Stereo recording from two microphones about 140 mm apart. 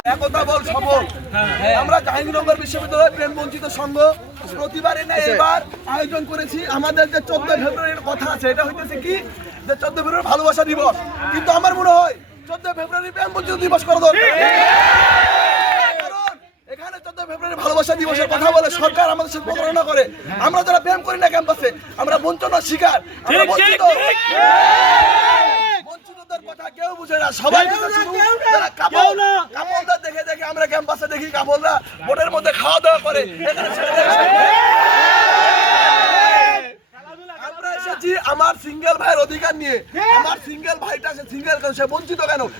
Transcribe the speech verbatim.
একতা বল সফল। আমরা জাহাঙ্গীরনগর বিশ্ববিদ্যালয় প্রেম বঞ্চিত সংঘ প্রতিবারে না এবার আয়োজন করেছি। আমাদের যে চোদ্দ ফেব্রুয়ারির কথা আছে, এটা হইতেছে কি যে চোদ্দ ফেব্রুয়ারি ভালোবাসা দিবস, কিন্তু আমার মনে হয় চোদ্দ ফেব্রুয়ারি প্রেম বঞ্চিত দিবস করা দরকার। এখানে চোদ্দ ফেব্রুয়ারি ভালোবাসা দিবসের কথা বলে সরকার আমাদের সাথে প্রতারণা করে। আমরা যারা প্রেম করি না ক্যাম্পাসে, আমরা বঞ্চনার শিকার, আমরা বঞ্চিত। বঞ্চিতদের কথা কেউ বুঝে না, সবাই কাপড়টা দেখে দেখে আমরা ক্যাম্পাসে দেখি কাপড়রা বোটের মধ্যে খাওয়া দাওয়া করে। আমরা এসেছি আমার সিঙ্গেল ভাইয়ের অধিকার নিয়ে। আমার সিঙ্গেল ভাইটা সে সিঙ্গেল কেন, সে বঞ্চিত কেন,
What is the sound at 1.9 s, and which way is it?
A man's voice, 15° left (ahead or behind).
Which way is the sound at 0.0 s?
15° left (ahead or behind).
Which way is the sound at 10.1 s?
20° left (ahead or behind).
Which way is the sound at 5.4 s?
15° left (ahead or behind).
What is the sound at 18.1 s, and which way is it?
A man's voice, 25° left (ahead or behind).